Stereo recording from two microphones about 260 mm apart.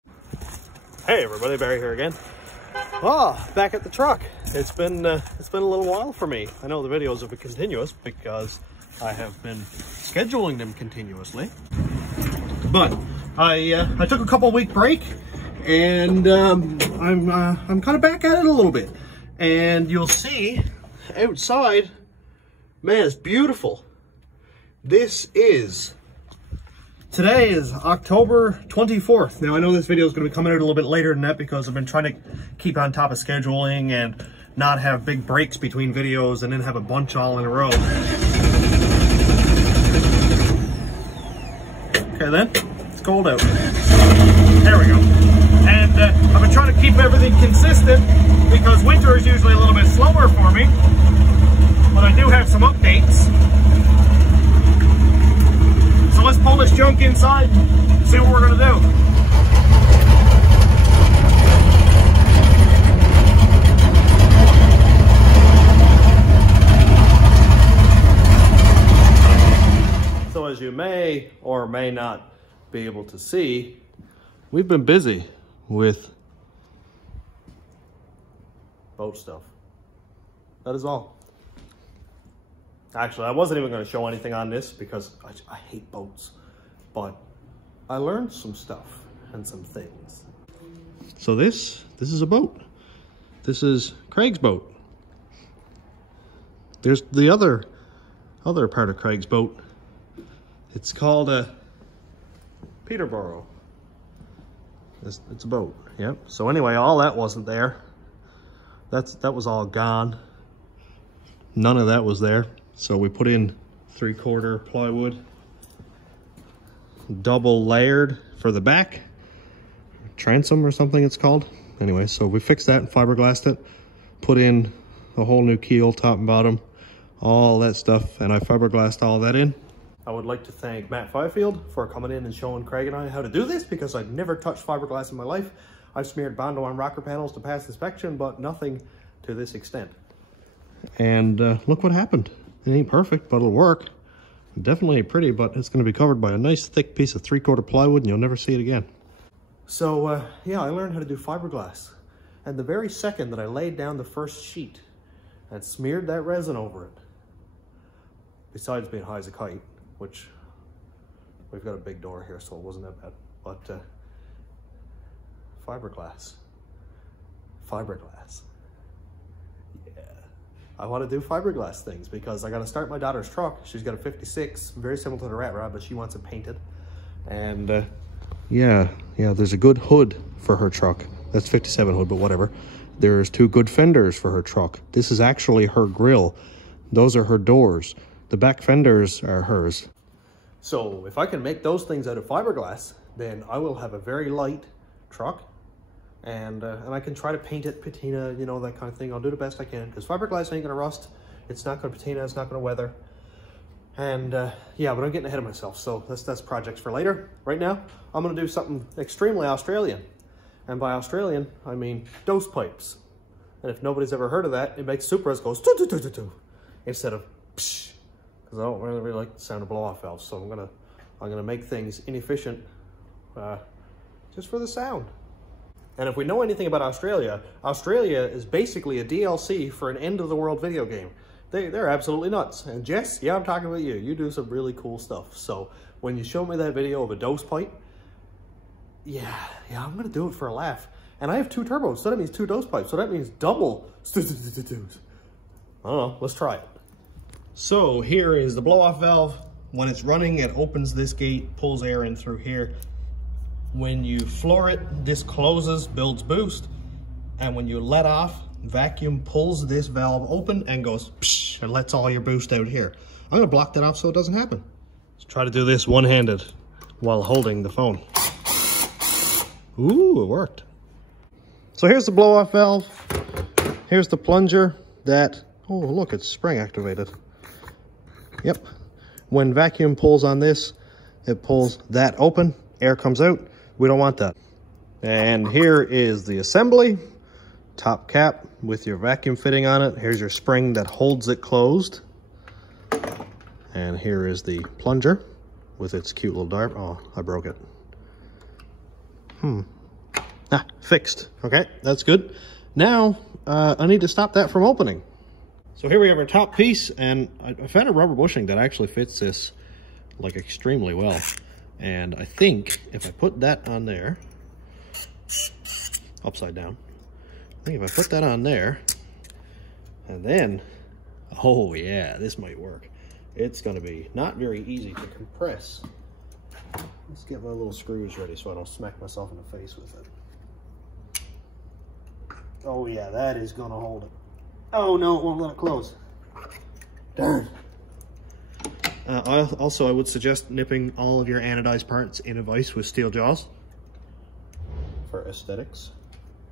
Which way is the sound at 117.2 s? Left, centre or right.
Centre.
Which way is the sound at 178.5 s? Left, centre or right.
Right.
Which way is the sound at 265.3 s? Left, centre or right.
Right.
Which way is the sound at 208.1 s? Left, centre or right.
Centre.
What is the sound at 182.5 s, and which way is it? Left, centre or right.
Speech, right.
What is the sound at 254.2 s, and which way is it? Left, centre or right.
A man's voice, right.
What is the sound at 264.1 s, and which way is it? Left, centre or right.
Speech, left.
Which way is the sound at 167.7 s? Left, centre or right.
Centre.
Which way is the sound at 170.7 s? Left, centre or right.
Centre.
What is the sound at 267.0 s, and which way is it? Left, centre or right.
Ratchet, right.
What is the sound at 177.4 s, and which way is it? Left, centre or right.
Speech, right.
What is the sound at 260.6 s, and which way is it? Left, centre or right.
A man's voice, right.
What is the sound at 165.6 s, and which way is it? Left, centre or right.
A man's voice, centre.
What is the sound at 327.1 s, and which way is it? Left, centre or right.
Speech, centre.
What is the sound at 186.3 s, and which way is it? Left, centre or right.
Speech, right.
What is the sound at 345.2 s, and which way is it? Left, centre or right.
Speech, centre.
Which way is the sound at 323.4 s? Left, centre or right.
Right.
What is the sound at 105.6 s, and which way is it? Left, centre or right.
Speech, centre.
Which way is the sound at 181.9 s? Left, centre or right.
Left.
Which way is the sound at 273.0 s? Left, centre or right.
Centre.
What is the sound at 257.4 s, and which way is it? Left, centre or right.
A man's voice, right.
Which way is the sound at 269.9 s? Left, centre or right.
Right.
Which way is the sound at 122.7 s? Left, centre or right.
Right.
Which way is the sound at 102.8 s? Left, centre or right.
Centre.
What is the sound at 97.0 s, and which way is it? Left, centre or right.
A man's voice, centre.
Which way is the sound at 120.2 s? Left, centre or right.
Right.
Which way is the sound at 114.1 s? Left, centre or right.
Right.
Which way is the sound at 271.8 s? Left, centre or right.
Centre.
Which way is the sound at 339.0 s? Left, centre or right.
Right.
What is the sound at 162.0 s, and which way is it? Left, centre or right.
A man's voice, centre.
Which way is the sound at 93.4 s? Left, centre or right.
Right.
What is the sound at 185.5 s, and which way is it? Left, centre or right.
Speech, left.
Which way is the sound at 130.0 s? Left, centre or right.
Centre.